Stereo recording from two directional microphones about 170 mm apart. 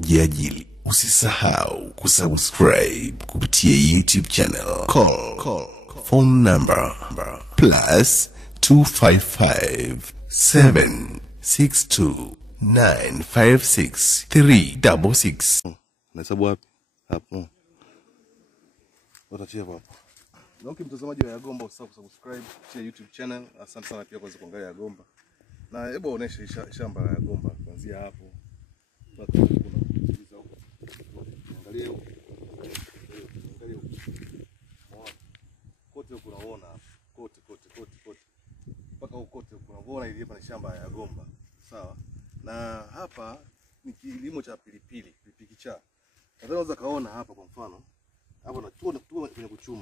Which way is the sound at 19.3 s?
45° left (ahead or behind).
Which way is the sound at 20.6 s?
5° left (ahead or behind).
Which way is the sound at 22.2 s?
Centre (ahead or behind).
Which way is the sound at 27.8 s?
40° left (ahead or behind).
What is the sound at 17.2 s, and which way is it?
Dog, 45° left (ahead or behind).